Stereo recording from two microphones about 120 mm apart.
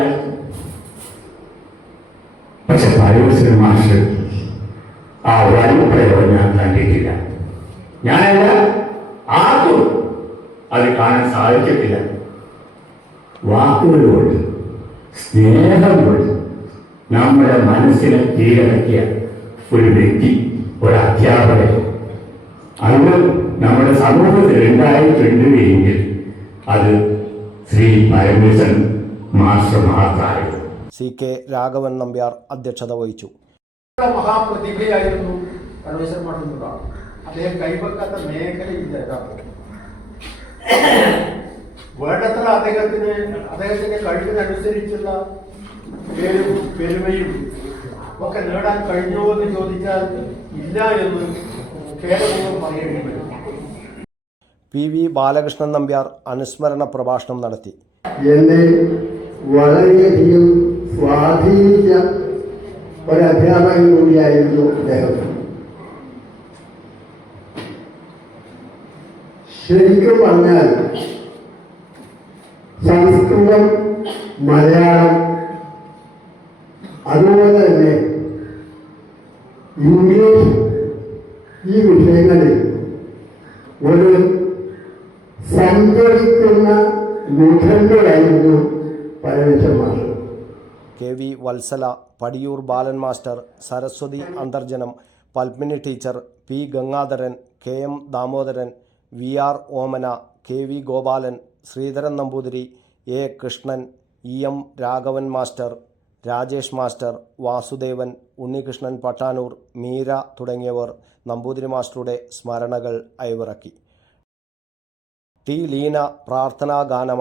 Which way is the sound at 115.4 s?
30° right (ahead or behind).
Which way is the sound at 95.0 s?
25° right (ahead or behind).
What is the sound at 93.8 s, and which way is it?
Speech, 20° right (ahead or behind).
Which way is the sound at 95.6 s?
25° right (ahead or behind).